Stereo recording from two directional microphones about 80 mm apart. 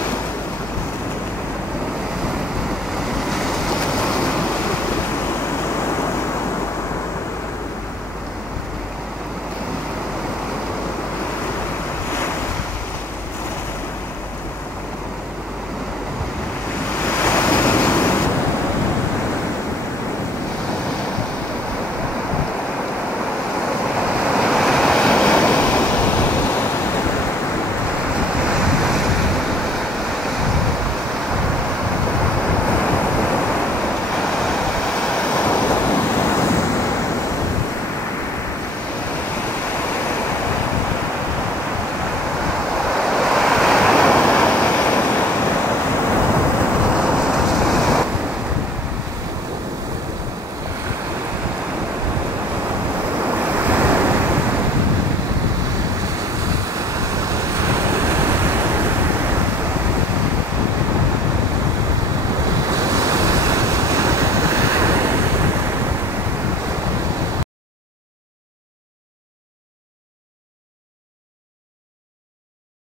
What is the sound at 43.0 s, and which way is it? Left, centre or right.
Waves, centre.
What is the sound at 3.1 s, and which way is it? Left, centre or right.
Waves, centre.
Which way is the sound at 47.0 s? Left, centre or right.
Centre.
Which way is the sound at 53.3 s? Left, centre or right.
Right.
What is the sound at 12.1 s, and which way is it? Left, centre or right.
Waves, left.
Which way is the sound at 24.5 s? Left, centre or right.
Centre.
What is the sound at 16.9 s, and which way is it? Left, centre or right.
Waves, left.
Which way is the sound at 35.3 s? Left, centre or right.
Centre.